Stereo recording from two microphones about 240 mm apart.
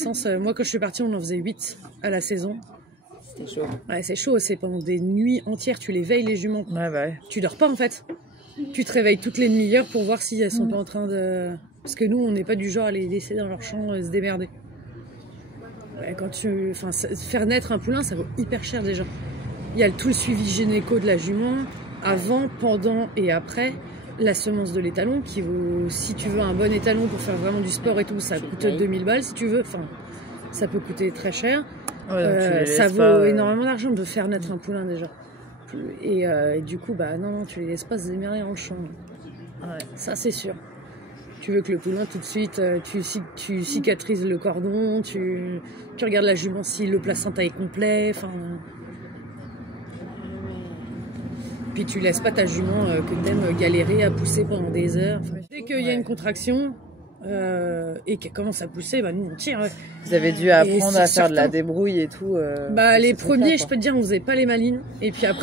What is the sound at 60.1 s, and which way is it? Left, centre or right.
Speech, centre.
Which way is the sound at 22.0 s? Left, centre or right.
Right.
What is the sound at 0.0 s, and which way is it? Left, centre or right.
Speech, right.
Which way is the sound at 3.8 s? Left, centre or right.
Right.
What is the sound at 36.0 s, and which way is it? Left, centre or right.
Speech, right.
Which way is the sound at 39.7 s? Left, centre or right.
Right.